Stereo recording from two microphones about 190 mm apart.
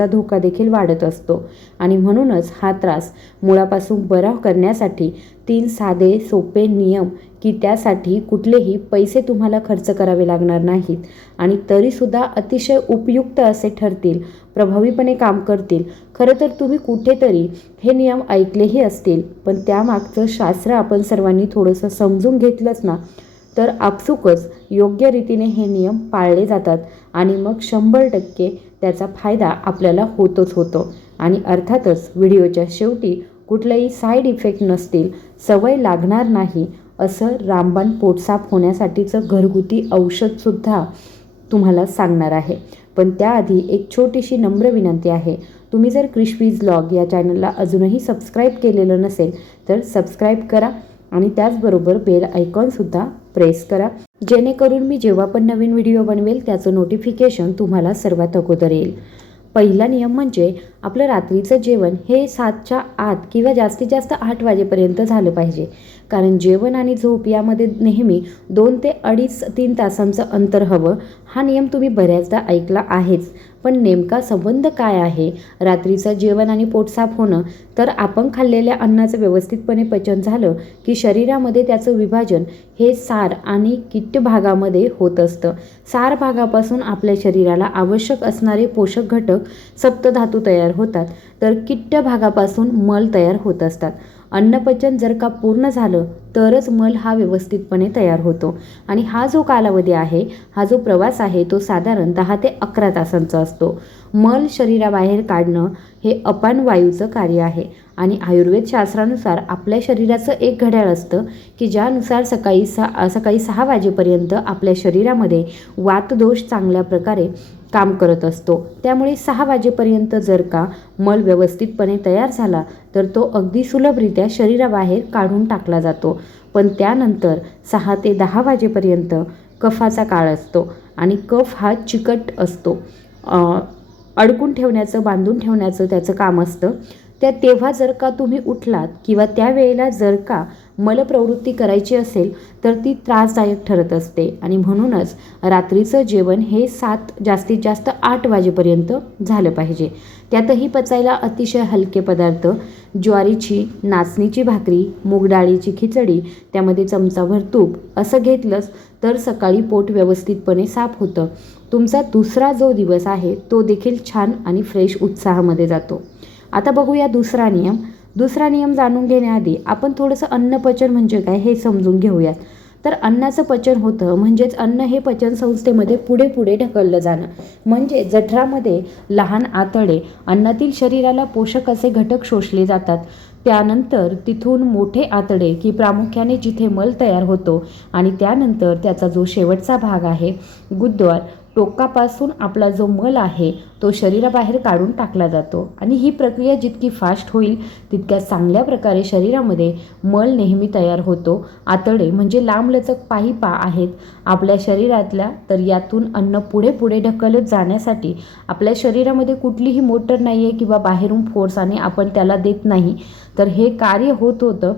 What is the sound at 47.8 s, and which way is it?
A woman's voice, 15° left (ahead or behind).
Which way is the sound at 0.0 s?
10° left (ahead or behind).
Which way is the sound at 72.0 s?
5° left (ahead or behind).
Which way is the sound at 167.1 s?
10° left (ahead or behind).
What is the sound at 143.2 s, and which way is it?
A woman's voice, 5° left (ahead or behind).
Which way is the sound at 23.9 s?
10° left (ahead or behind).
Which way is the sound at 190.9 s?
30° left (ahead or behind).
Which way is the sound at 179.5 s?
25° left (ahead or behind).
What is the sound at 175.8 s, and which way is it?
A woman's voice, 10° right (ahead or behind).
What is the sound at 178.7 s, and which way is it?
A woman's voice, 5° left (ahead or behind).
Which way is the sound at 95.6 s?
10° left (ahead or behind).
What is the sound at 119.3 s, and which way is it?
A woman's voice, 5° left (ahead or behind).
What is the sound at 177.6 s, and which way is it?
A woman's voice, 20° right (ahead or behind).